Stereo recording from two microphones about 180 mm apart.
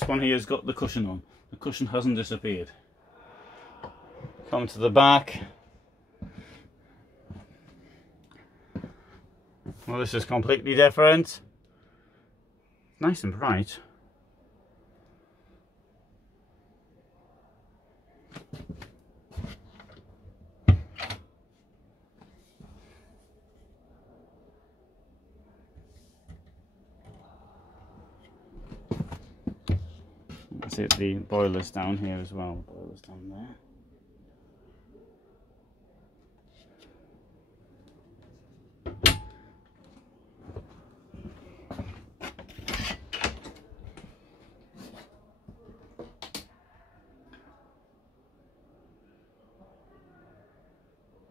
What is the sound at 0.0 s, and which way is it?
Speech, 10° left (ahead or behind).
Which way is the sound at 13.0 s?
10° left (ahead or behind).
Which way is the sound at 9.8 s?
Centre (ahead or behind).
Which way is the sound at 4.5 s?
Centre (ahead or behind).